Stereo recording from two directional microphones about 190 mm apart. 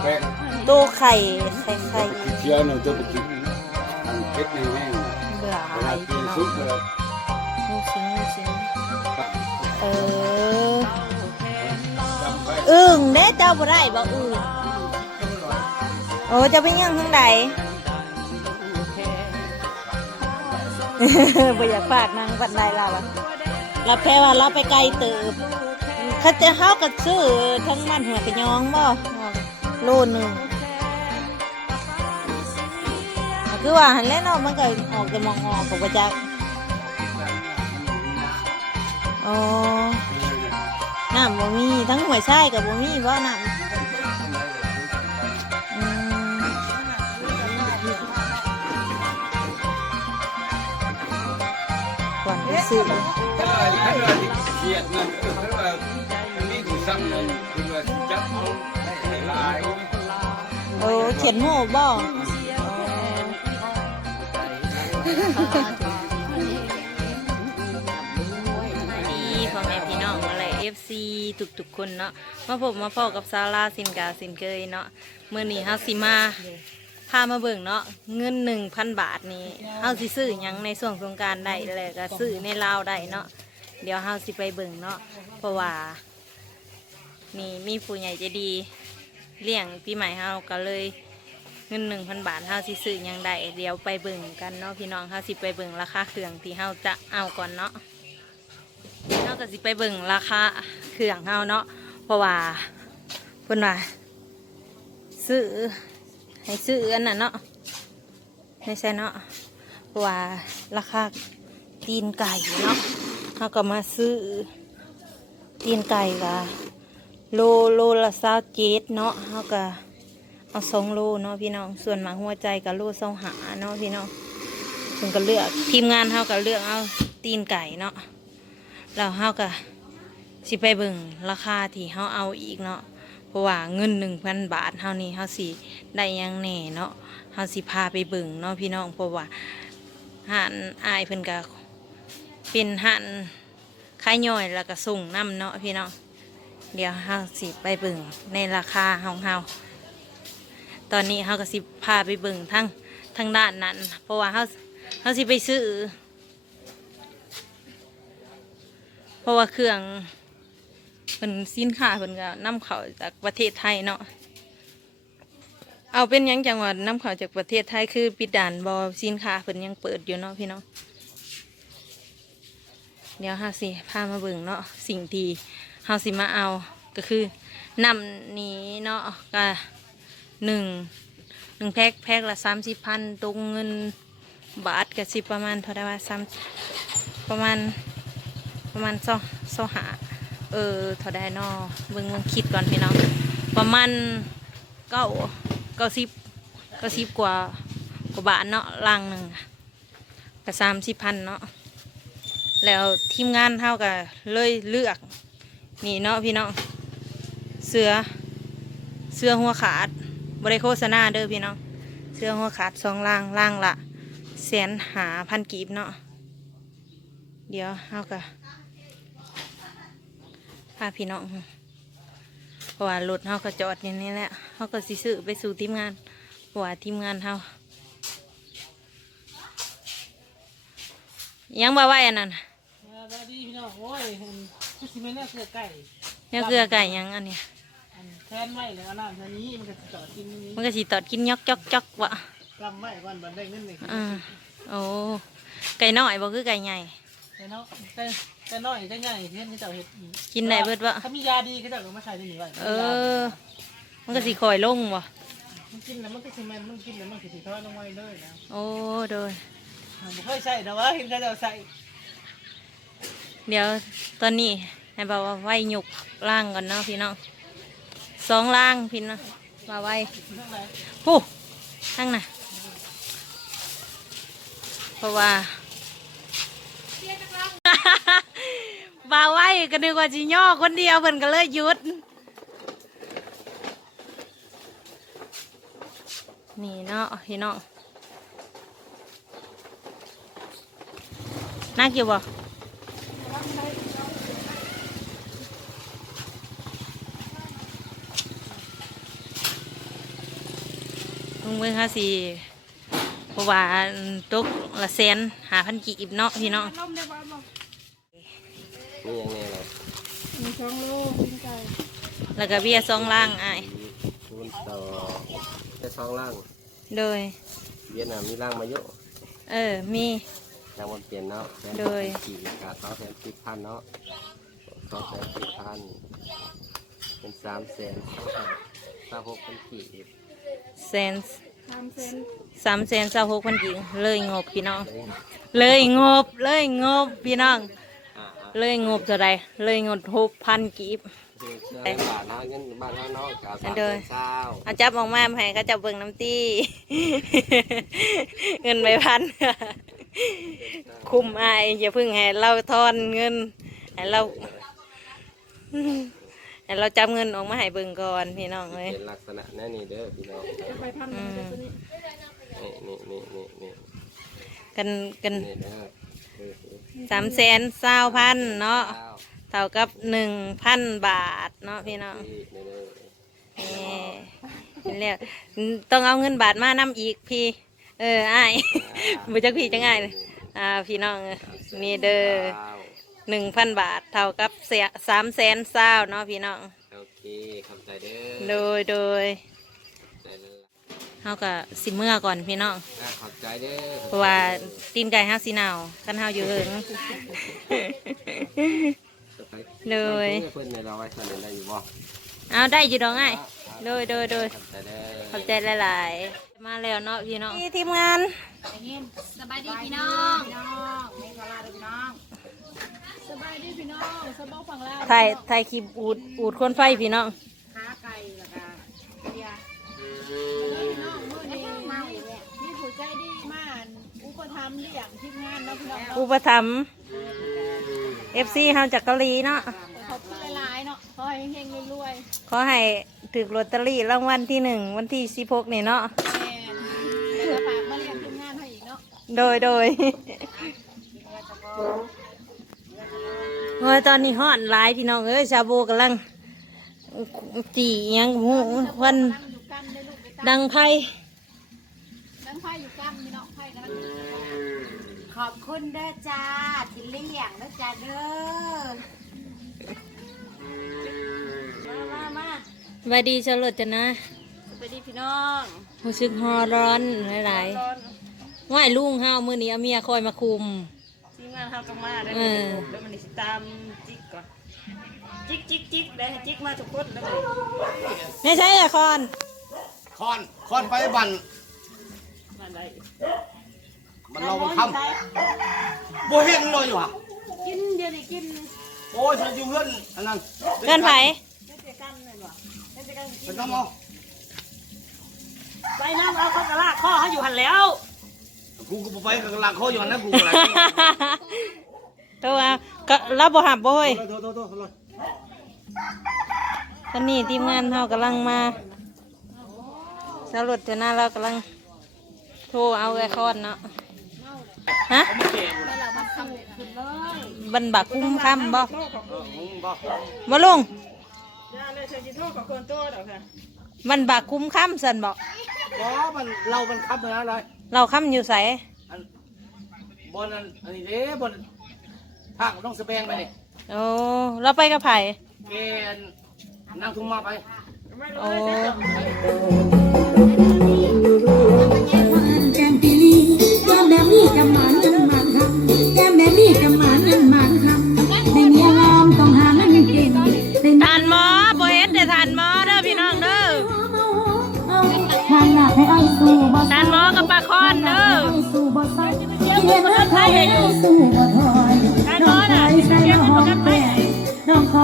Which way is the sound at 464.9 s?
10° right (ahead or behind).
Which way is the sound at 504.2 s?
35° right (ahead or behind).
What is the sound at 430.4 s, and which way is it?
Children playing, 5° right (ahead or behind).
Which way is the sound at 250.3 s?
5° right (ahead or behind).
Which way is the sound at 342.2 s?
25° right (ahead or behind).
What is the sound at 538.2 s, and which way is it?
Speech, 50° left (ahead or behind).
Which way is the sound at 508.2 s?
5° left (ahead or behind).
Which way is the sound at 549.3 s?
50° right (ahead or behind).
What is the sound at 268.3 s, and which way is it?
Speech, centre (ahead or behind).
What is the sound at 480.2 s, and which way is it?
A man's voice, centre (ahead or behind).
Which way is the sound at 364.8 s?
Centre (ahead or behind).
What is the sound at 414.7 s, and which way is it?
Speech, 10° right (ahead or behind).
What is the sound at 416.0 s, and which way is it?
Speech, 5° right (ahead or behind).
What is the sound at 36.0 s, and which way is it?
Speech, 20° left (ahead or behind).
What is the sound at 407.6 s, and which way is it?
Speech, 10° right (ahead or behind).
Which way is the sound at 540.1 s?
25° left (ahead or behind).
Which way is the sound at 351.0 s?
10° right (ahead or behind).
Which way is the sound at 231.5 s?
5° right (ahead or behind).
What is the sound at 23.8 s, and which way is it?
Speech, 25° left (ahead or behind).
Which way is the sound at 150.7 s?
5° right (ahead or behind).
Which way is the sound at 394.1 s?
Centre (ahead or behind).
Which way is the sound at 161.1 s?
5° right (ahead or behind).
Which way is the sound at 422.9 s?
10° right (ahead or behind).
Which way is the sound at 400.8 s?
10° right (ahead or behind).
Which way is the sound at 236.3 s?
5° right (ahead or behind).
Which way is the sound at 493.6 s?
5° left (ahead or behind).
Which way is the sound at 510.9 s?
5° left (ahead or behind).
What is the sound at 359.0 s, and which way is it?
Speech, 10° right (ahead or behind).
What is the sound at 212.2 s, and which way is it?
A woman's voice, 10° right (ahead or behind).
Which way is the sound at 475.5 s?
15° right (ahead or behind).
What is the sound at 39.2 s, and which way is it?
Speech, 15° left (ahead or behind).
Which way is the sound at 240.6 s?
5° right (ahead or behind).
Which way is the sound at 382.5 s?
15° right (ahead or behind).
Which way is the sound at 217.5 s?
Centre (ahead or behind).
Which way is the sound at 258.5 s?
5° right (ahead or behind).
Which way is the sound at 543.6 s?
65° right (ahead or behind).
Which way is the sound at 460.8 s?
60° left (ahead or behind).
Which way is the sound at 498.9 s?
15° right (ahead or behind).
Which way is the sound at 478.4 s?
20° left (ahead or behind).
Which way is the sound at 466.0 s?
30° left (ahead or behind).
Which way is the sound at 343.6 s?
Centre (ahead or behind).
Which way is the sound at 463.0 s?
30° left (ahead or behind).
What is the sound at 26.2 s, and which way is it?
Speech, 20° left (ahead or behind).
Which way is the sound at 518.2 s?
10° right (ahead or behind).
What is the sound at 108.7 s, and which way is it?
A woman's voice, 15° right (ahead or behind).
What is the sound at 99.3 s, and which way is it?
A woman's voice, 10° right (ahead or behind).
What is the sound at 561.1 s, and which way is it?
Music, 40° right (ahead or behind).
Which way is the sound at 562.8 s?
45° right (ahead or behind).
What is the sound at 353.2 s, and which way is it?
Speech, centre (ahead or behind).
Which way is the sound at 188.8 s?
15° right (ahead or behind).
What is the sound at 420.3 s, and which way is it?
Music, 25° left (ahead or behind).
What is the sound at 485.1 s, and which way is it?
Chicken, 35° right (ahead or behind).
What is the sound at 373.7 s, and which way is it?
Speech, centre (ahead or behind).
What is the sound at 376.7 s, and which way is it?
A woman's voice, centre (ahead or behind).